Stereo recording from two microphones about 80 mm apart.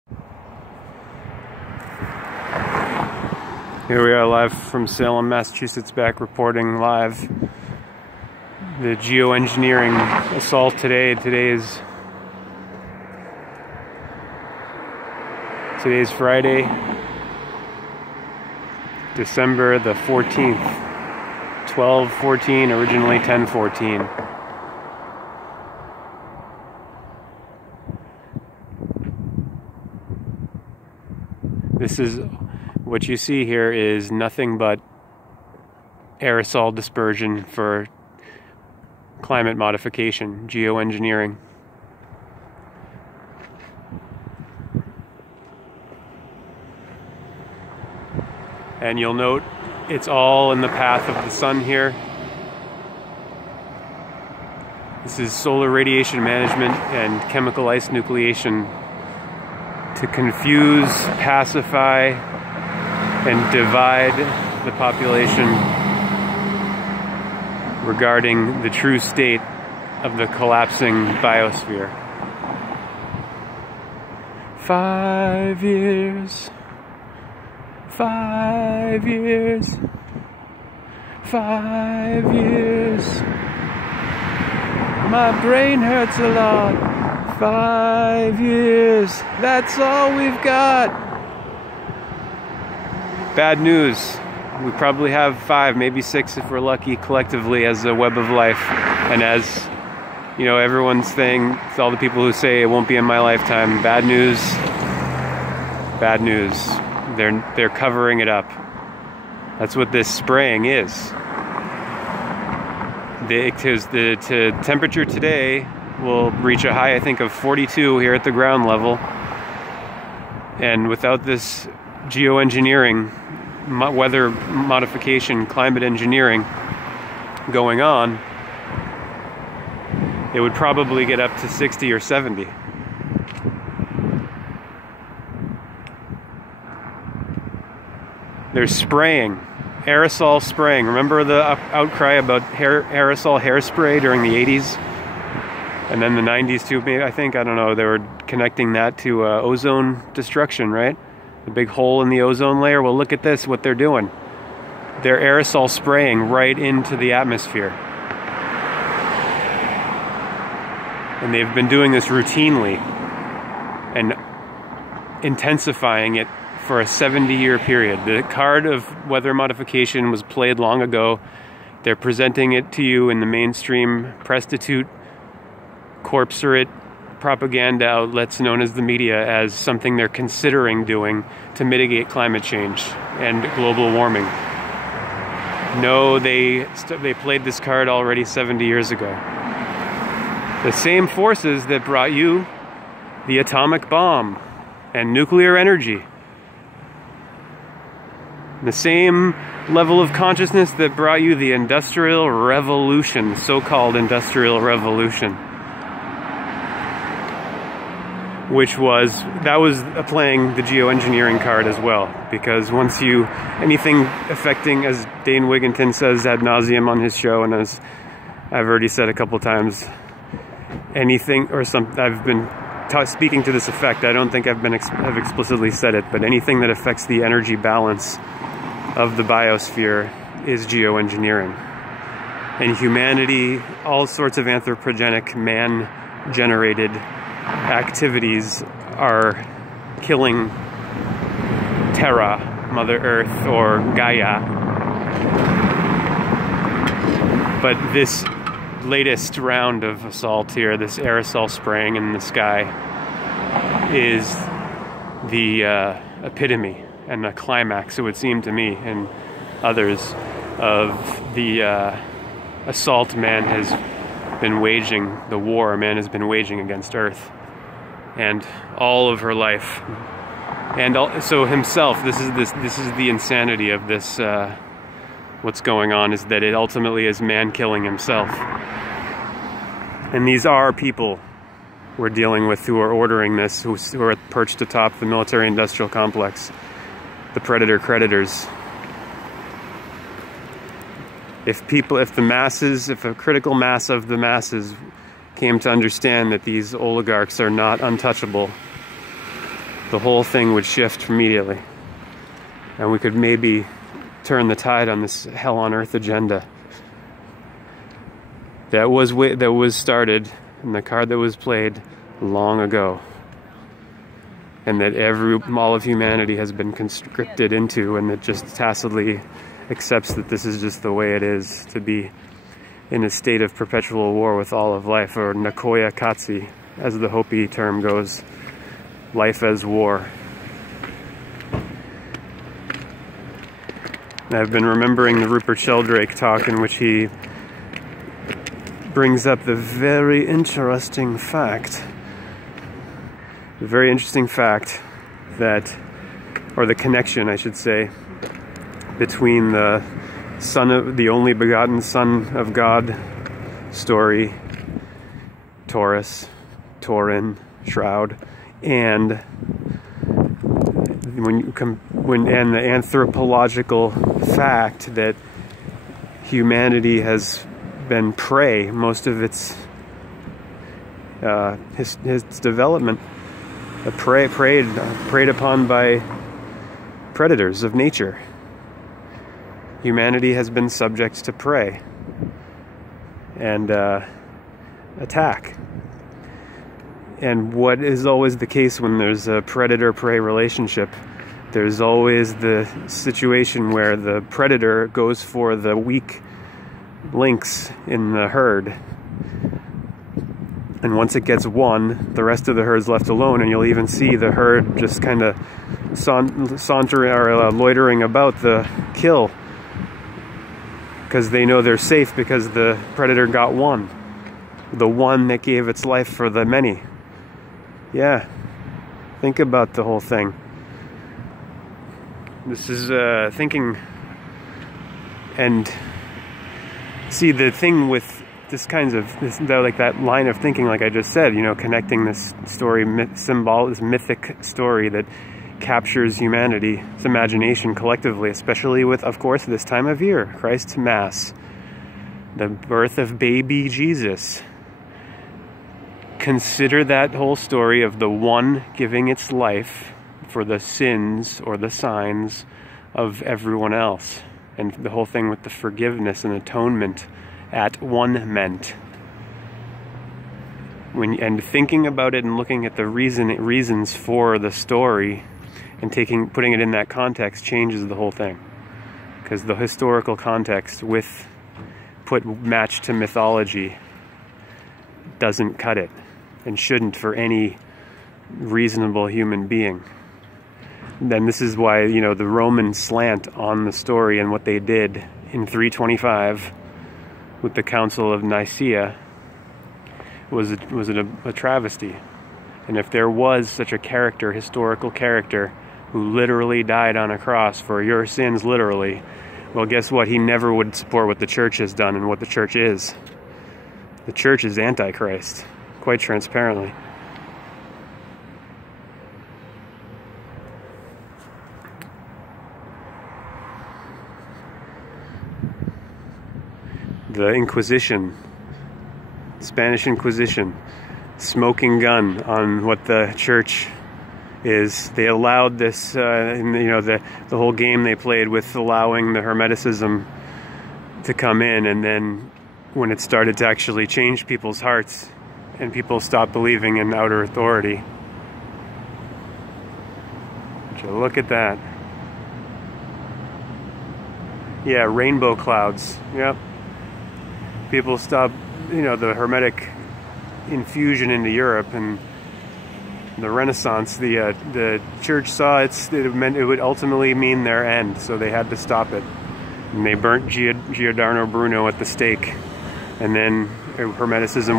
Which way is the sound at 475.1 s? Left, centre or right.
Left.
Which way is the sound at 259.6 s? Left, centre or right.
Centre.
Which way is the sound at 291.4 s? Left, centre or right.
Left.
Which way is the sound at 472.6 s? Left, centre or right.
Left.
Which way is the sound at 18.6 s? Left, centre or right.
Right.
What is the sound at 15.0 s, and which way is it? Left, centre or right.
Vehicle, left.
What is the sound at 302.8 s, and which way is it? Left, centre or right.
Speech, left.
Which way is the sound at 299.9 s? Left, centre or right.
Left.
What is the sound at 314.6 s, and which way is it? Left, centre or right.
Speech, left.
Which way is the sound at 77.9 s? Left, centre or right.
Centre.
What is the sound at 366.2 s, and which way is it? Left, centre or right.
Speech, left.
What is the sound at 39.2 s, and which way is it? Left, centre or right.
Speech, centre.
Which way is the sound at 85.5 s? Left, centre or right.
Centre.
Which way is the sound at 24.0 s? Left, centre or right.
Left.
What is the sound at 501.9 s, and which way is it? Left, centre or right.
Speech, left.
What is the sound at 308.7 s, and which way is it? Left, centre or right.
Speech, left.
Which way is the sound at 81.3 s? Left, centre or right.
Centre.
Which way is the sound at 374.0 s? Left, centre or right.
Left.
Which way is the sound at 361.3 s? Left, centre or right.
Left.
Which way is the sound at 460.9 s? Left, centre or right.
Centre.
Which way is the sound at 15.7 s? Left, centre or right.
Centre.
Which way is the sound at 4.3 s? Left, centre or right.
Centre.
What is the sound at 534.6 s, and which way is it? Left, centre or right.
Speech, left.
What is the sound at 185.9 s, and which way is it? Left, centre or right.
Speech, centre.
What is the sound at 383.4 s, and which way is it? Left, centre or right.
Speech, left.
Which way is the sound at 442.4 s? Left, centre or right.
Centre.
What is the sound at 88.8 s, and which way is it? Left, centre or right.
Speech, right.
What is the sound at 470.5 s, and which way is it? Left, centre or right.
Speech, left.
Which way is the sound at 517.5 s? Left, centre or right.
Left.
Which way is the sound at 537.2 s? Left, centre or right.
Left.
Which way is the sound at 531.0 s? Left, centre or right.
Left.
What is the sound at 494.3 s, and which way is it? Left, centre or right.
Speech, left.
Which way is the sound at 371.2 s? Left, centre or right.
Left.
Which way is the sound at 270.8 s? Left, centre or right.
Centre.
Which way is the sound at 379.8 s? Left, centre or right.
Left.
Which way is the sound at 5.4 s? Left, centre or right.
Left.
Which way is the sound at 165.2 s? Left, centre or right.
Left.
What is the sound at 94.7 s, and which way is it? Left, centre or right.
Speech, centre.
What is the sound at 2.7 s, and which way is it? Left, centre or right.
Vehicle, centre.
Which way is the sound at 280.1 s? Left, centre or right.
Left.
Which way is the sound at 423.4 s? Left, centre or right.
Centre.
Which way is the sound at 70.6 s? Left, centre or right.
Centre.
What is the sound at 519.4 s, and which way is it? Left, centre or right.
Speech, left.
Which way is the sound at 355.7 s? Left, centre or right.
Left.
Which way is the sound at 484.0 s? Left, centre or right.
Left.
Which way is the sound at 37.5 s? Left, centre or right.
Centre.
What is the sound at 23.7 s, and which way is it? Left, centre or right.
Speech, centre.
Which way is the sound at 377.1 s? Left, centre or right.
Left.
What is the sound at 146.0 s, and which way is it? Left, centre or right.
Speech, centre.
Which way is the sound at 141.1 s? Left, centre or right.
Centre.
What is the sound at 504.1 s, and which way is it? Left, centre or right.
Speech, left.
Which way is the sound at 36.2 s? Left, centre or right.
Centre.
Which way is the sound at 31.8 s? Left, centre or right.
Centre.